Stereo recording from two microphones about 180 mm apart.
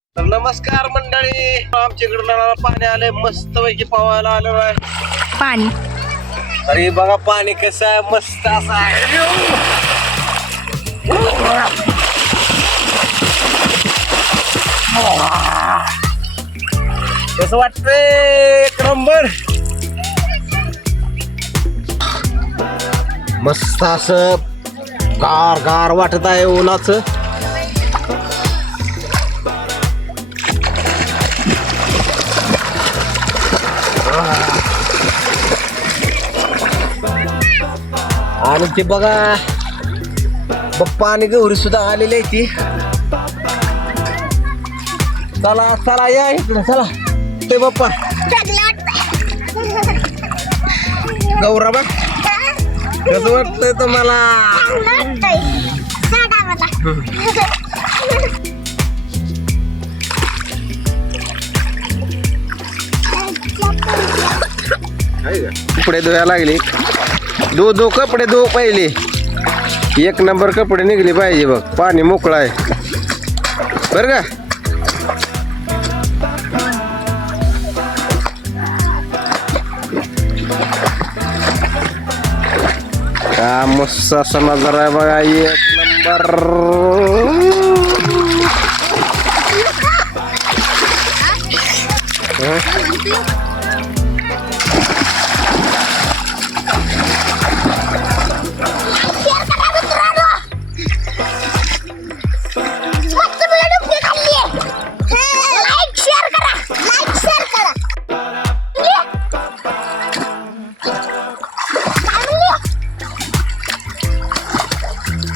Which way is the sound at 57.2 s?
Centre (ahead or behind).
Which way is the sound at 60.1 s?
5° left (ahead or behind).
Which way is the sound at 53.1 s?
30° left (ahead or behind).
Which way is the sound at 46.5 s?
35° left (ahead or behind).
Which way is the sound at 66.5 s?
15° left (ahead or behind).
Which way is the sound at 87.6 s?
Centre (ahead or behind).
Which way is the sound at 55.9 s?
Centre (ahead or behind).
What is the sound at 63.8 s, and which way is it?
Music, 10° left (ahead or behind).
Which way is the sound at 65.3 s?
Centre (ahead or behind).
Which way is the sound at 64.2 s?
10° left (ahead or behind).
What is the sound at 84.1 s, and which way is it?
Speech, 10° left (ahead or behind).